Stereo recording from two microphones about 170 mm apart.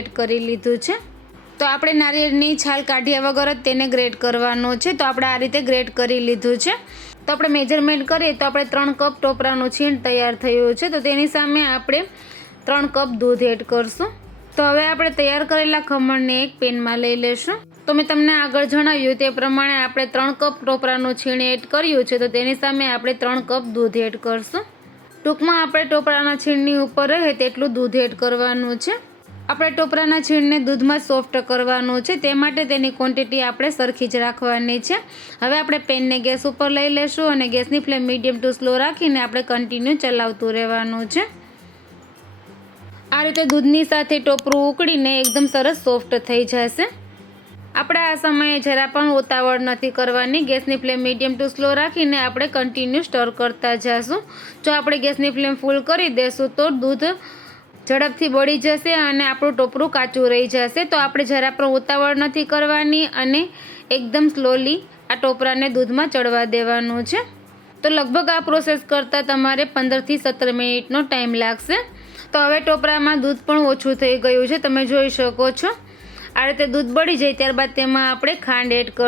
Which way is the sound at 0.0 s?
15° left (ahead or behind).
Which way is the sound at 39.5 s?
10° left (ahead or behind).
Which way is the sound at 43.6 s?
10° left (ahead or behind).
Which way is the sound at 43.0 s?
20° left (ahead or behind).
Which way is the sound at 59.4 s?
10° left (ahead or behind).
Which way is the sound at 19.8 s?
10° left (ahead or behind).